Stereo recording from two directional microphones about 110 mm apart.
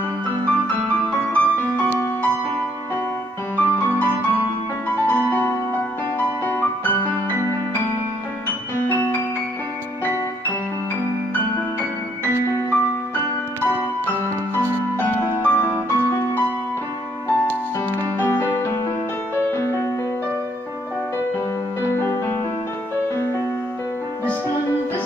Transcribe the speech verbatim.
This one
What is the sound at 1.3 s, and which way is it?
Music, 15° left (ahead or behind).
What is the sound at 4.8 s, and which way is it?
Music, 20° left (ahead or behind).